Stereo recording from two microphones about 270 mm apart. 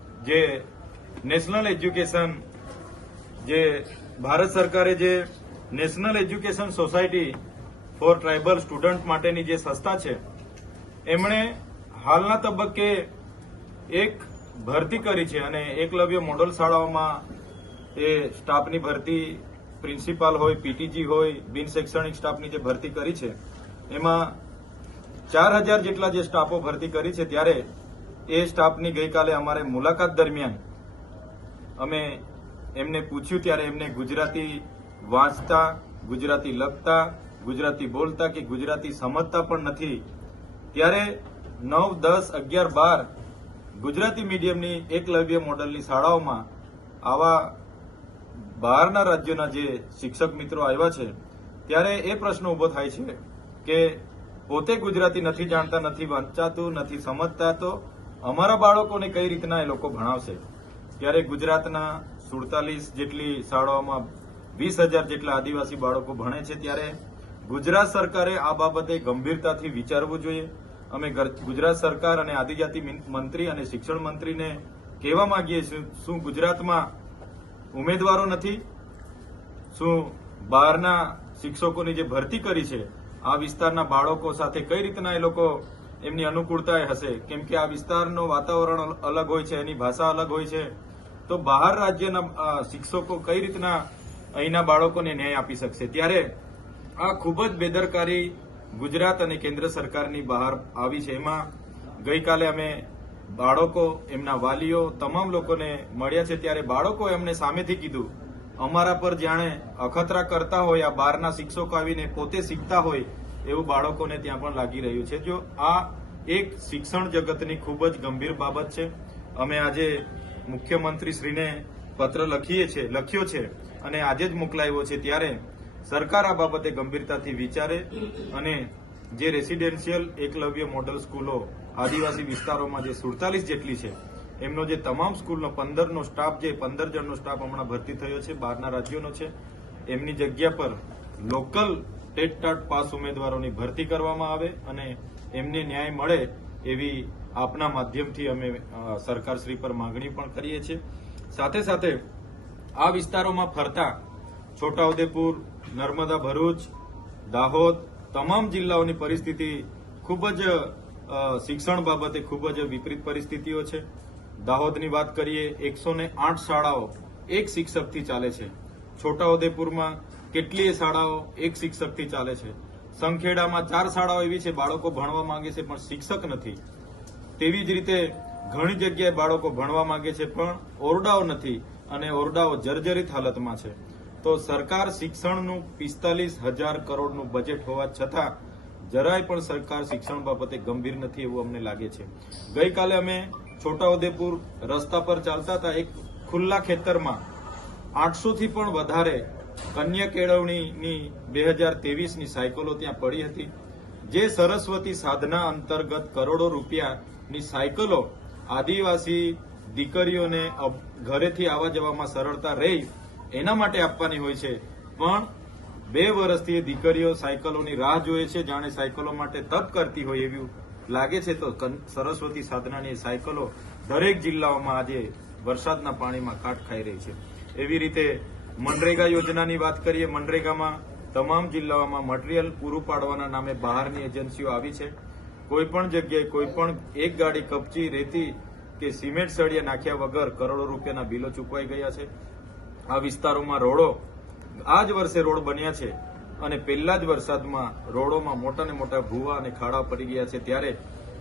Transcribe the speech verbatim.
જે national education જે ભારત સરકારે જે national education society for tribal student માટેની જે સંસ્થા છે એમણે હાલના તબક્કે એક ભરતી કરી છે અને એકલવ્ય મોડલ શાળાઓમાં એ સ્ટાફની ભરતી પ્રિન્સિપાલ હોય, પીટીજી હોય, બિન શૈક્ષણિક સ્ટાફની જે ભરતી કરી છે એમાં ચાર હજાર જેટલા જે સ્ટાફો ભરતી કરી છે ત્યારે એ સ્ટાફની ગઈકાલે અમારે મુલાકાત દરમિયાન અમે એમને પૂછ્યું ત્યારે એમને ગુજરાતી વાંચતા, ગુજરાતી લખતા, ગુજરાતી બોલતા કે ગુજરાતી સમજતા પણ નથી. ત્યારે નવ દસ અગિયાર બાર ગુજરાતી મીડિયમની એકલવ્ય મોડલની શાળાઓમાં આવા બહારના રાજ્યોના જે શિક્ષક મિત્રો આવ્યા છે ત્યારે એ પ્રશ્ન ઉભો થાય છે કે પોતે ગુજરાતી નથી જાણતા, નથી વાંચાતું, નથી સમજતા, તો અમારા બાળકોને કઈ રીતના એ લોકો ભણાવશે. ત્યારે ગુજરાતના સુડતાલીસ જેટલી શાળાઓમાં વીસ હજાર જેટલા આદિવાસી બાળકો ભણે છે. ત્યારે ગુજરાત સરકારે આ બાબતે ગંભીરતાથી વિચારવું જોઈએ. અમે ગુજરાત સરકાર અને આદિજાતિ મંત્રી અને શિક્ષણ મંત્રીને કહેવા માંગીએ છીએ, શું ગુજરાતમાં ઉમેદવારો નથી? શું બહારના શિક્ષકોની જે ભરતી કરી છે આ વિસ્તારના બાળકો સાથે કઈ રીતના એ લોકો એમની અનુકૂળતા હશે? કેમ કે આ વિસ્તારનો વાતાવરણ અલગ હોય છે, એની ભાષા અલગ હોય છે, તો બહાર રાજ્યના શિક્ષકો કઈ રીતના અહીંના બાળકોને ન્યાય આપી શકશે? ત્યારે આ ખૂબ જ બેદરકારી ગુજરાત અને કેન્દ્ર સરકારની બહાર આવી છે. એમાં ગઈકાલે અમે બાળકો, એમના વાલીઓ, તમામ લોકોને મળ્યા છે. ત્યારે બાળકો એમને સામેથી કીધું, અમારા પર જાણે અખતરા કરતા હોય, આ બહારના શિક્ષકો આવીને પોતે શીખતા હોય એવું બાળકોને ત્યાં પણ લાગી રહ્યું છે. જો આ એક શિક્ષણ જગતની ખૂબ જ ગંભીર બાબત છે. અમે આજે મુખ્યમંત્રીશ્રીને પત્ર લખીએ છે લખ્યો છે અને આજે જ મોકલાવ્યો છે. ત્યારે સરકાર આ બાબતે ગંભીરતાથી વિચારે અને જે રેસિડેન્શિયલ એકલવ્ય મોડલ સ્કૂલો આદિવાસી વિસ્તારોમાં જે સુડતાલીસ જેટલી છે એમનો જે તમામ સ્કૂલનો પંદરનો સ્ટાફ જે પંદર જણનો સ્ટાફ હમણાં ભરતી થયો છે બહારના રાજ્યોનો છે, એમની જગ્યા પર લોકલ ટેટ ટાટ પાસ ઉમેદવારોની ભરતી કરવામાં આવે અને એમને ન્યાય મળે એવી આપના માધ્યમથી અમે સરકારશ્રી પર માંગણી પણ કરીએ છીએ. સાથે સાથે આ વિસ્તારોમાં ફરતા છોટાઉદેપુર, નર્મદા, ભરૂચ, દાહોદ તમામ જિલ્લાઓની પરિસ્થિતિ ખૂબ જ શિક્ષણ બાબતે ખૂબ જ વિપરીત પરિસ્થિતિઓ છે. દાહોદની વાત કરીએ, એકસો ને આઠ શાળાઓ એક શિક્ષકથી ચાલે છે. છોટાઉદેપુરમાં કેટલીય શાળાઓ એક શિક્ષકથી ચાલે છે. સંખેડામાં ચાર શાળાઓ એવી છે બાળકો ભણવા માંગે છે પણ શિક્ષક નથી. તેવી જ રીતે ઘણી જગ્યાએ બાળકો ભણવા માંગે છે પણ ઓરડાઓ નથી અને ઓરડાઓ જર્જરિત હાલતમાં છે. તો સરકાર શિક્ષણનું પિસ્તાલીસ હજાર કરોડનું બજેટ હોવા છતાં જરાય પણ સરકાર શિક્ષણ બાબતે ગંભીર નથી એવું અમને લાગે છે. ગઈકાલે અમે છોટાઉદેપુર રસ્તા પર ચાલતા હતા, એક ખુલ્લા ખેતરમાં આઠસો થી પણ વધારે કન્યા કેળવણીની બે હજાર ત્રેવીસની સાયકલો ત્યાં પડી હતી. જે સરસ્વતી સાધના અંતર્ગત કરોડો રૂપિયાની સાયકલો આદિવાસી દીકરીઓને ઘરેથી આવવા જવામાં સરળતા રહી એના માટે આપવાની હોય છે, પણ બે વર્ષથી દીકરીઓ સાયકલોની રાહ જોએ છે, જાણે સાયકલો માટે તપ કરતી હોય એવું લાગે છે. તો સરસ્વતી સાધનાની સાયકલો દરેક જિલ્લાઓમાં આજે વરસાદના પાણીમાં કાટ ખાઈ રહી છે. એવી રીતે મનરેગા યોજનાની વાત કરીએ, મનરેગામાં તમામ જિલ્લાઓમાં મટીરીયલ પૂરું પાડવાના નામે બહારની એજન્સીઓ આવી છે. કોઈ પણ જગ્યાએ કોઈ પણ એક ગાડી કપચી, રેતી કે સિમેન્ટ સળિયા નાખ્યા વગર કરોડો રૂપિયાના બિલો ચૂકવાઈ ગયા છે. આ વિસ્તારોમાં રોડો આ જ વર્ષે રોડ બન્યા છે અને પહેલા જ વરસાદમાં રોડોમાં મોટા ને મોટા ભૂવા અને ખાડા પડી ગયા છે. ત્યારે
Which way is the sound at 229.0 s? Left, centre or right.
Centre.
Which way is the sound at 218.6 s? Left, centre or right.
Centre.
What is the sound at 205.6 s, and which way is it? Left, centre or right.
A man's voice, centre.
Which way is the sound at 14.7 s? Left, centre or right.
Centre.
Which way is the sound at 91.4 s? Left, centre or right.
Centre.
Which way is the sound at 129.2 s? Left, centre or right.
Centre.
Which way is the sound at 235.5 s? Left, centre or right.
Centre.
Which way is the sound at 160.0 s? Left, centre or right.
Centre.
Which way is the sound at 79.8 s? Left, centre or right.
Centre.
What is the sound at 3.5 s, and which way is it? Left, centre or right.
A man's voice, centre.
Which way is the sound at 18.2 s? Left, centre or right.
Centre.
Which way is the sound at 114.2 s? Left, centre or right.
Centre.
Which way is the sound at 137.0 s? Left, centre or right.
Centre.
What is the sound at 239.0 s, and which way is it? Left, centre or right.
A man's voice, centre.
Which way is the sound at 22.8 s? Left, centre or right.
Centre.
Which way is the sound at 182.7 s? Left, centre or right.
Centre.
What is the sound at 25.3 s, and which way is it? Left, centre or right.
A man's voice, centre.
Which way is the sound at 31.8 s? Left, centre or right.
Centre.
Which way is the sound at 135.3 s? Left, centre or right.
Centre.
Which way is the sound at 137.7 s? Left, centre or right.
Centre.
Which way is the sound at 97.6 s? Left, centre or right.
Centre.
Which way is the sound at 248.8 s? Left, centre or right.
Centre.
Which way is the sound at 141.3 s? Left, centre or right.
Centre.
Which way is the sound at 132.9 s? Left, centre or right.
Centre.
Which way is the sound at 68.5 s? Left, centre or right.
Centre.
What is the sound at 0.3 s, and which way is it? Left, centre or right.
A man's voice, centre.